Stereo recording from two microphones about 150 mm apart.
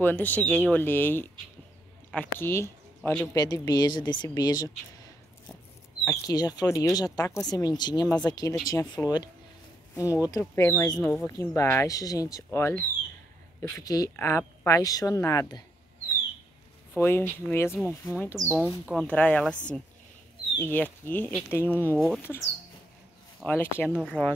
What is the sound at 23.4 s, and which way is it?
Speech, 15° left (ahead or behind).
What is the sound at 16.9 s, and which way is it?
Speech, 15° left (ahead or behind).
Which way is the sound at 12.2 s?
20° left (ahead or behind).